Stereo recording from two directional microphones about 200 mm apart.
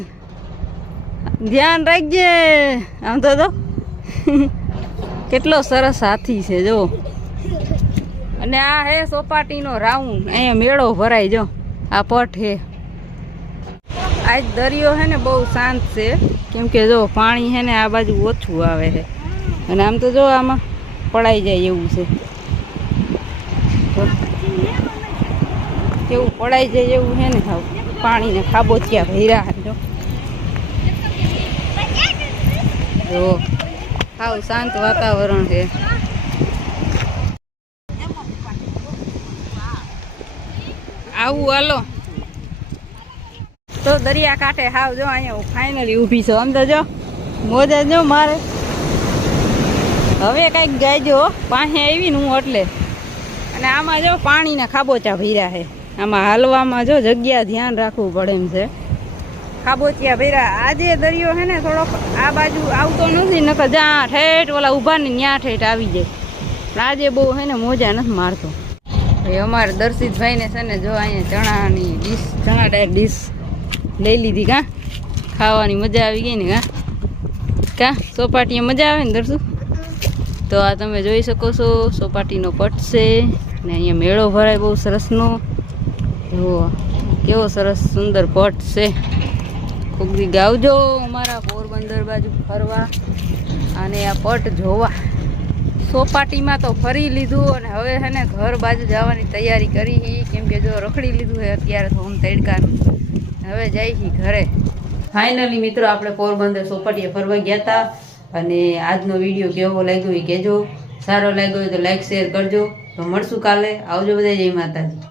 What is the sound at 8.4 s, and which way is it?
Speech, 15° right (ahead or behind).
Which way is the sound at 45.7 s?
35° right (ahead or behind).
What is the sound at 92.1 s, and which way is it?
Speech, 15° right (ahead or behind).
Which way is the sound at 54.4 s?
15° left (ahead or behind).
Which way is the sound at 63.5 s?
5° left (ahead or behind).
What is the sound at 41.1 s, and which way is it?
Speech, centre (ahead or behind).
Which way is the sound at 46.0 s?
30° right (ahead or behind).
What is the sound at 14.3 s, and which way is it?
Speech, 10° right (ahead or behind).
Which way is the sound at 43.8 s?
15° right (ahead or behind).